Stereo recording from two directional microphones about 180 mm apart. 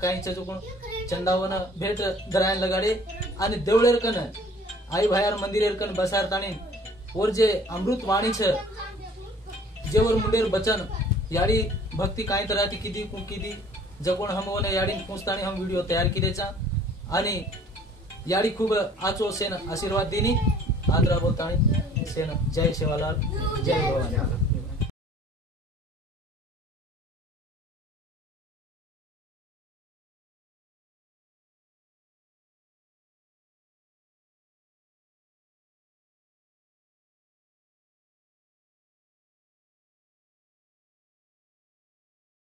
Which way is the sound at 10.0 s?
20° left (ahead or behind).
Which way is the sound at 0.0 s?
20° left (ahead or behind).